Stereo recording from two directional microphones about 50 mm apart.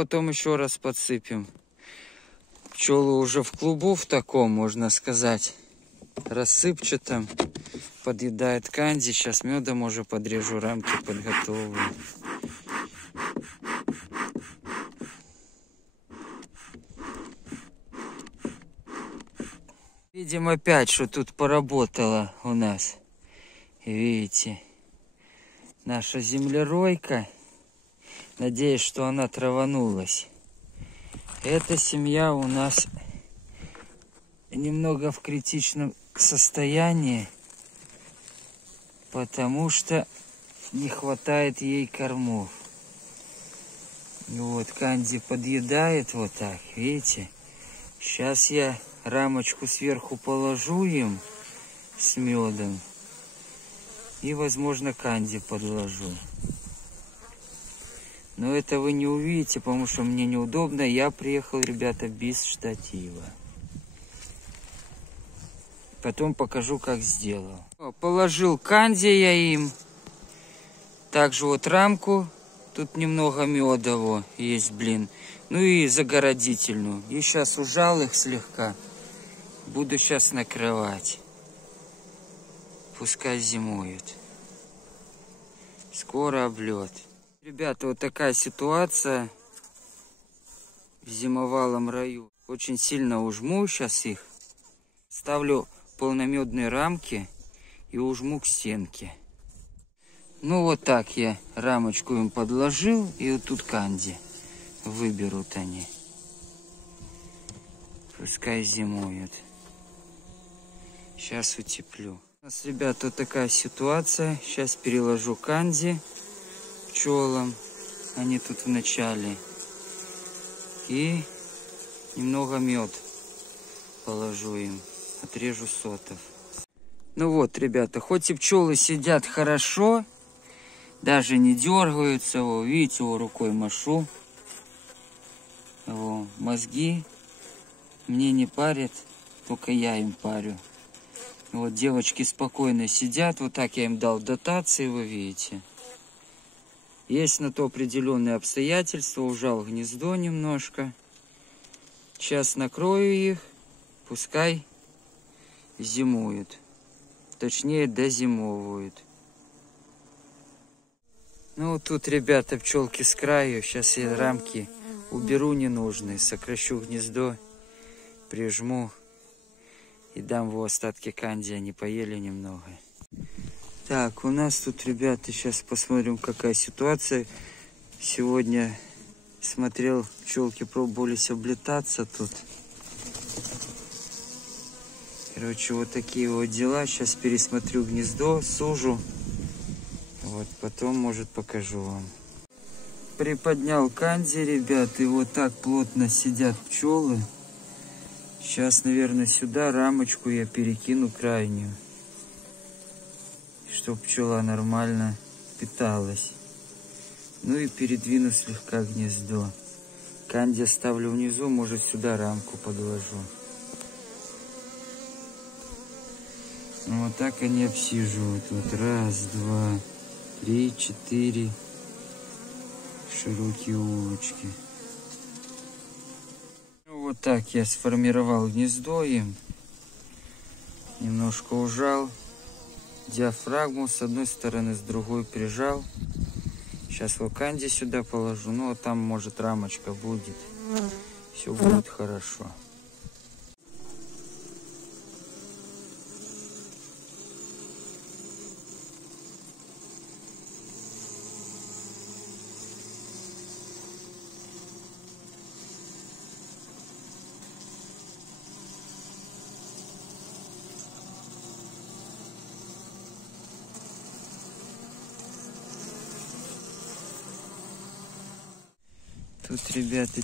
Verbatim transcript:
Потом еще раз подсыпем. Пчелы уже в клубу в таком, можно сказать, рассыпчатом. Подъедает канди. Сейчас медом уже подрежу, рамки подготовлю. Видим опять, что тут поработала у нас. Видите, наша землеройка. Надеюсь, что она траванулась. Эта семья у нас немного в критичном состоянии, потому что не хватает ей кормов. Вот, канди подъедает вот так, видите. Сейчас я рамочку сверху положу им с медом и, возможно, канди подложу. Но это вы не увидите, потому что мне неудобно. Я приехал, ребята, без штатива. Потом покажу, как сделал. Положил канди я им. Также вот рамку. Тут немного меда есть, блин. Ну и загородительную. И сейчас ужал их слегка. Буду сейчас накрывать. Пускай зимуют. Скоро облет. Ребята, вот такая ситуация в зимовалом раю. Очень сильно ужму сейчас их. Ставлю полномедные рамки и ужму к стенке. Ну вот так я рамочку им подложил. И вот тут канди выберут они. Пускай зимуют. Сейчас утеплю. У нас, ребята, вот такая ситуация. Сейчас переложу канди пчелам. Они тут в начале. И немного мед положу им. Отрежу сотов. Ну вот, ребята, хоть и пчелы сидят хорошо, даже не дергаются. Во, видите, его рукой машу. Во, мозги мне не парят, только я им парю. Вот девочки спокойно сидят. Вот так я им дал дотации, вы видите. Есть на то определенные обстоятельства. Ужал гнездо немножко. Сейчас накрою их. Пускай зимуют. Точнее, дозимовывают. Ну вот тут, ребята, пчелки с краю. Сейчас я рамки уберу ненужные. Сокращу гнездо. Прижму. И дам в остатки канди. Они поели немного. Так, у нас тут, ребята, сейчас посмотрим, какая ситуация. Сегодня смотрел, пчелки пробовались облетаться тут. Короче, вот такие вот дела. Сейчас пересмотрю гнездо, сужу. Вот, потом, может, покажу вам. Приподнял канди, ребят, и вот так плотно сидят пчелы. Сейчас, наверное, сюда рамочку я перекину крайнюю. Чтобы пчела нормально питалась. Ну и передвину слегка гнездо. Канди оставлю внизу, может, сюда рамку подложу. Вот так они обсиживают. Вот раз, два, три, четыре. Широкие улочки. Ну, вот так я сформировал гнездо им. Немножко ужал. Диафрагму с одной стороны, с другой прижал. Сейчас вот канди сюда положу. Ну, а там, может, рамочка будет. Все будет хорошо. Тут, ребята,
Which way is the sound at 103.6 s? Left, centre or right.
Centre.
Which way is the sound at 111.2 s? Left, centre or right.
Centre.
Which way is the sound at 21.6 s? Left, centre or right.
Centre.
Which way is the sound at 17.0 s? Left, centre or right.
Centre.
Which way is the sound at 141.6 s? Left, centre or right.
Centre.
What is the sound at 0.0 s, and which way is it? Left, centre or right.
Speech, centre.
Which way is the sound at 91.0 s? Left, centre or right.
Centre.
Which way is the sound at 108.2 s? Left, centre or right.
Right.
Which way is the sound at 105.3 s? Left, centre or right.
Right.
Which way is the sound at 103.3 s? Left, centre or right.
Right.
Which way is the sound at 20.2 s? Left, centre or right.
Centre.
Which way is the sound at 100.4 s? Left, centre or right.
Centre.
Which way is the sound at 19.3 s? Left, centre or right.
Centre.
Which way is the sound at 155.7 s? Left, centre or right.
Centre.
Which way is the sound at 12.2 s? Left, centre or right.
Centre.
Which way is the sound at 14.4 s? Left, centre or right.
Centre.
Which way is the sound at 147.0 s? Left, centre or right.
Centre.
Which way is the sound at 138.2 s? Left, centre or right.
Centre.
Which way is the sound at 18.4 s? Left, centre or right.
Centre.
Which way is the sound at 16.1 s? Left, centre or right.
Centre.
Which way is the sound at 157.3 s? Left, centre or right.
Centre.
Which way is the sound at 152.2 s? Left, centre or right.
Centre.